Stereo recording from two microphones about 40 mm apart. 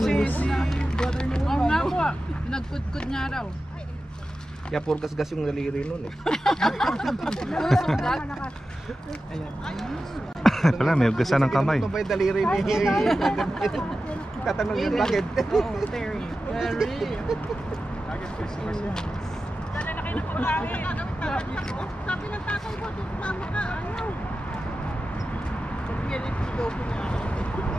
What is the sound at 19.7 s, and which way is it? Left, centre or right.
Speech, left.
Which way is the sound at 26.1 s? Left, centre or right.
Left.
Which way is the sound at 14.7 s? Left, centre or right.
Centre.